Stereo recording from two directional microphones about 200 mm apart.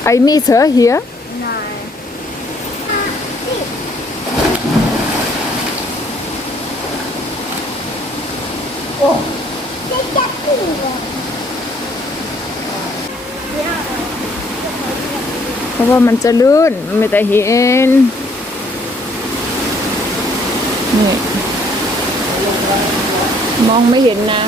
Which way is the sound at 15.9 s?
15° left (ahead or behind).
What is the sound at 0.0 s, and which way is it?
Speech, 15° left (ahead or behind).